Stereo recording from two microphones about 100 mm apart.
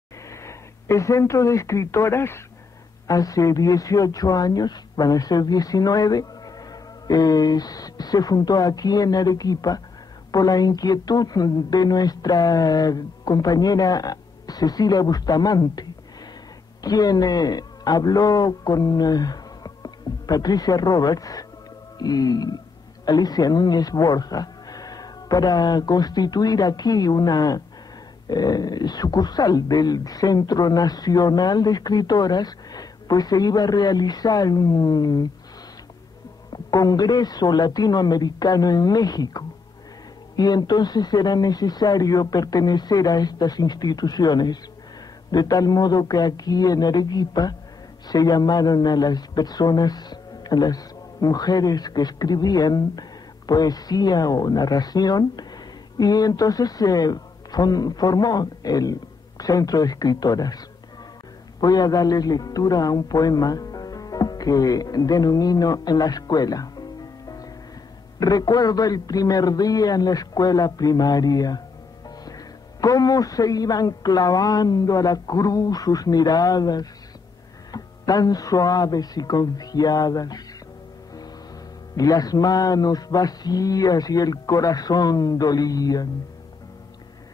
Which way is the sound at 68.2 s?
40° left (ahead or behind).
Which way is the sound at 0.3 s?
30° left (ahead or behind).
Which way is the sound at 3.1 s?
35° left (ahead or behind).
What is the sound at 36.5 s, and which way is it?
Speech, 40° left (ahead or behind).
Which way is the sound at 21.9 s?
40° left (ahead or behind).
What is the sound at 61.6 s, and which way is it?
A man's voice, 40° left (ahead or behind).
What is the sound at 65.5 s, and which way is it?
Speech, 40° left (ahead or behind).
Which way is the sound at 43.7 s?
45° left (ahead or behind).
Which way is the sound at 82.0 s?
40° left (ahead or behind).